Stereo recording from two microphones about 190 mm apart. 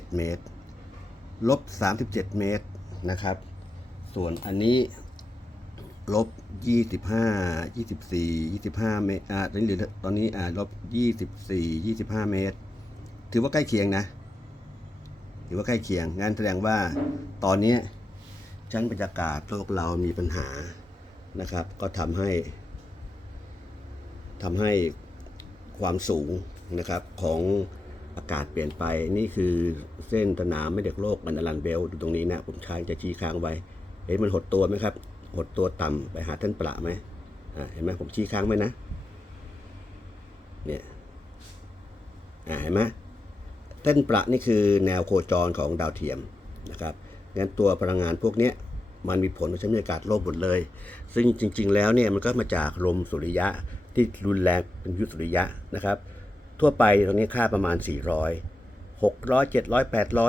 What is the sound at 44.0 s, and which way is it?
Speech, 10° left (ahead or behind).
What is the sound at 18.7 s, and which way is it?
Speech, 10° left (ahead or behind).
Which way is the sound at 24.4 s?
20° left (ahead or behind).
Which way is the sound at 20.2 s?
15° left (ahead or behind).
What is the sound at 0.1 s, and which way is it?
Speech, 15° left (ahead or behind).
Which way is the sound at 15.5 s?
15° left (ahead or behind).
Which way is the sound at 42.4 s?
10° left (ahead or behind).